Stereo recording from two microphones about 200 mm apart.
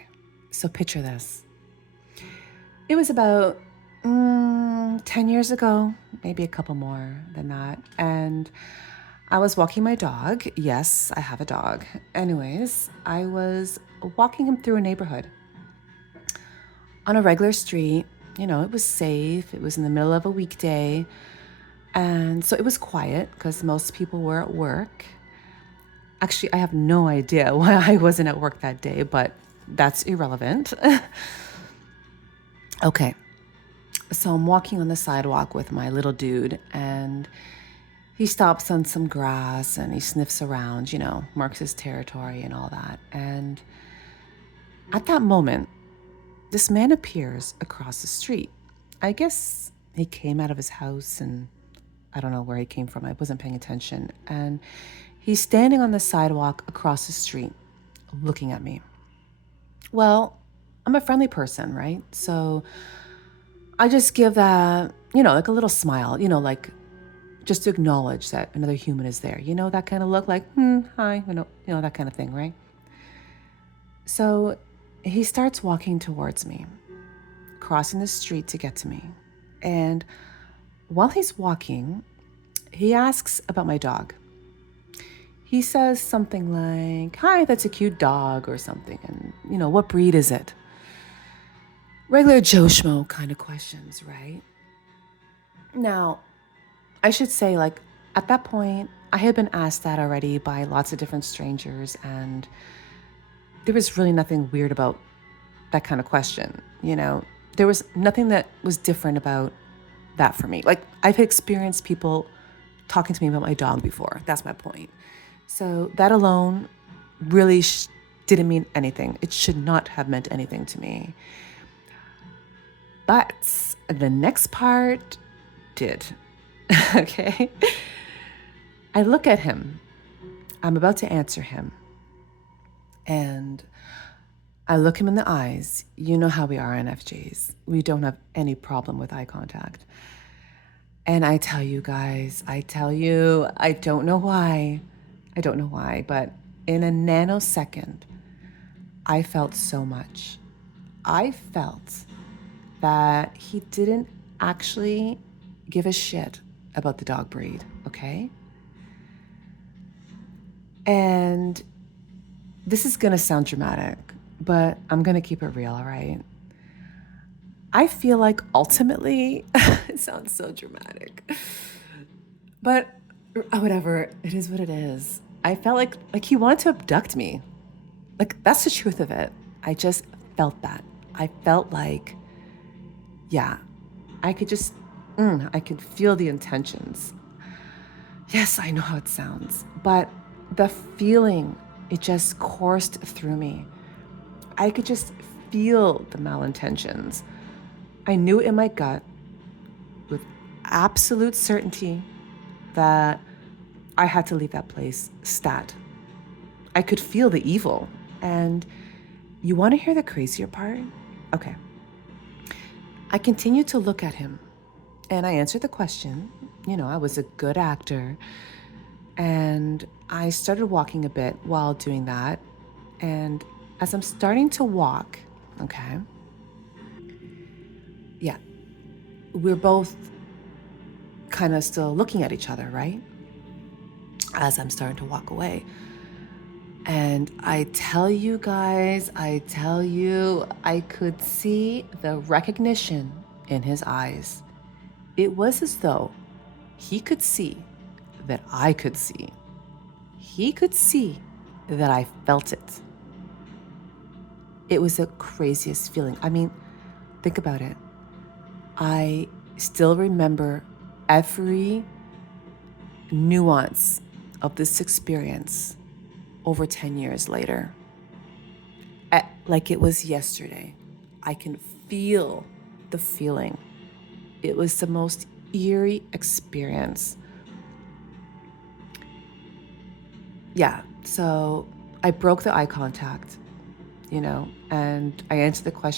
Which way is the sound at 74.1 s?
50° right (ahead or behind).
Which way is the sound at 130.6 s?
55° right (ahead or behind).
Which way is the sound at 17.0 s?
50° right (ahead or behind).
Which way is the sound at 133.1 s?
50° right (ahead or behind).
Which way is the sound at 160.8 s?
55° right (ahead or behind).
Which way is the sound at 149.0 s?
50° right (ahead or behind).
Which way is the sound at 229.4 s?
50° right (ahead or behind).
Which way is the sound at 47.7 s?
55° right (ahead or behind).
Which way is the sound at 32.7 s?
55° right (ahead or behind).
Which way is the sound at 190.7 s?
50° right (ahead or behind).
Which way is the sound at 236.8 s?
50° right (ahead or behind).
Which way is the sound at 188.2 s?
50° right (ahead or behind).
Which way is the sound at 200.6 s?
55° right (ahead or behind).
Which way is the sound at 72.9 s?
50° right (ahead or behind).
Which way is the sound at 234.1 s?
55° right (ahead or behind).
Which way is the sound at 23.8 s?
50° right (ahead or behind).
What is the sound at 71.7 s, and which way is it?
A woman's voice, 50° right (ahead or behind).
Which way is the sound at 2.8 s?
50° right (ahead or behind).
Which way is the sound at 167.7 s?
55° right (ahead or behind).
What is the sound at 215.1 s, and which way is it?
A woman's voice, 55° right (ahead or behind).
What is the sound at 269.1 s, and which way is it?
A woman's voice, 55° right (ahead or behind).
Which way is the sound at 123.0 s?
55° right (ahead or behind).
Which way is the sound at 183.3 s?
50° right (ahead or behind).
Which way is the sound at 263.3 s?
50° right (ahead or behind).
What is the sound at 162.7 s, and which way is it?
A woman's voice, 50° right (ahead or behind).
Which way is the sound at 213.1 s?
55° right (ahead or behind).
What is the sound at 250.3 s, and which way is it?
Speech, 50° right (ahead or behind).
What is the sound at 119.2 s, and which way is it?
Speech, 55° right (ahead or behind).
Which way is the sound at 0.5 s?
50° right (ahead or behind).